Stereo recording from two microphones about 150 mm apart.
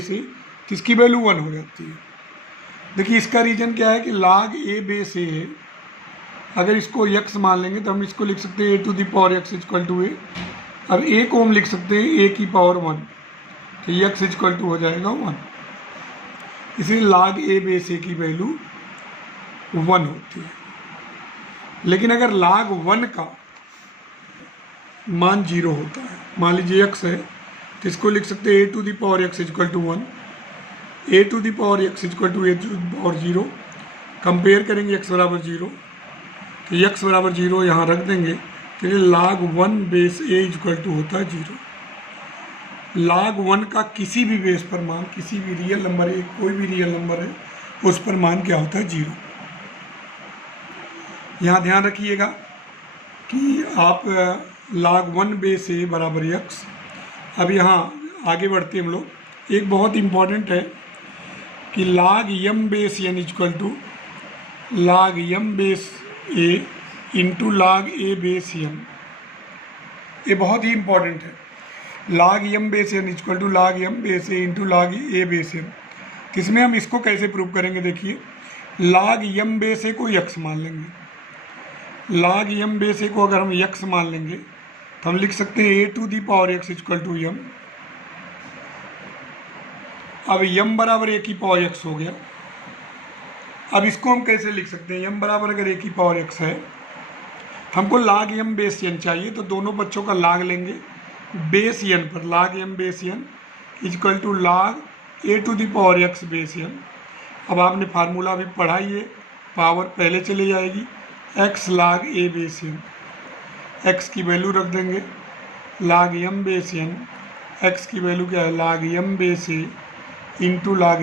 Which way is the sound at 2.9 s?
55° left (ahead or behind).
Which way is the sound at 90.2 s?
45° left (ahead or behind).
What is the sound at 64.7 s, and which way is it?
A man's voice, 40° left (ahead or behind).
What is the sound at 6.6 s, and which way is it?
Speech, 40° left (ahead or behind).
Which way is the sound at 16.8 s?
40° left (ahead or behind).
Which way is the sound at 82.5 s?
90° left.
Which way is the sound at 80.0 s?
55° left (ahead or behind).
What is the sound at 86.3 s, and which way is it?
Speech, 90° left.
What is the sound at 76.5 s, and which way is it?
A man's voice, 70° left (ahead or behind).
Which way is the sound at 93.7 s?
40° left (ahead or behind).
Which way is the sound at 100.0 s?
30° left (ahead or behind).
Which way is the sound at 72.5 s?
75° left (ahead or behind).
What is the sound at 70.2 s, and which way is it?
A man's voice, 85° left.